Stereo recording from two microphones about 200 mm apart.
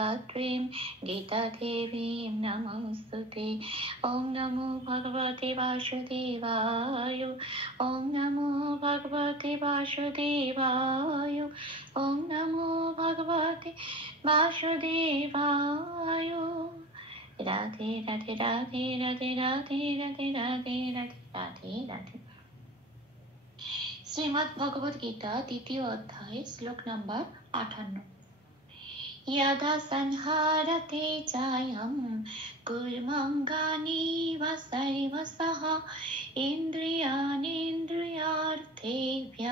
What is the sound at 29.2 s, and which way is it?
Child singing, 20° right (ahead or behind).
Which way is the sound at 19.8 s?
25° right (ahead or behind).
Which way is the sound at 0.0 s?
30° right (ahead or behind).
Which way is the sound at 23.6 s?
20° right (ahead or behind).